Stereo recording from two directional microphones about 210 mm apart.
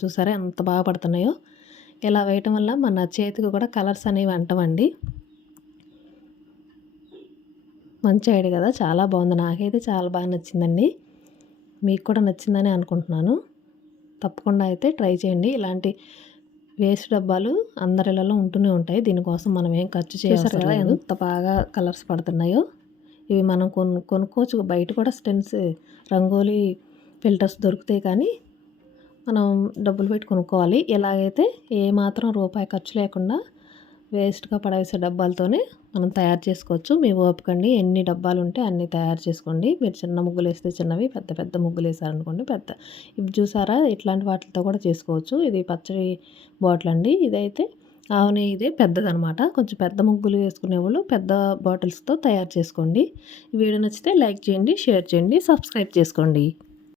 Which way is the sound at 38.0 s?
30° left (ahead or behind).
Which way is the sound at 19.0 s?
35° left (ahead or behind).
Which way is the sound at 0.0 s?
40° left (ahead or behind).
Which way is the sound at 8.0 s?
35° left (ahead or behind).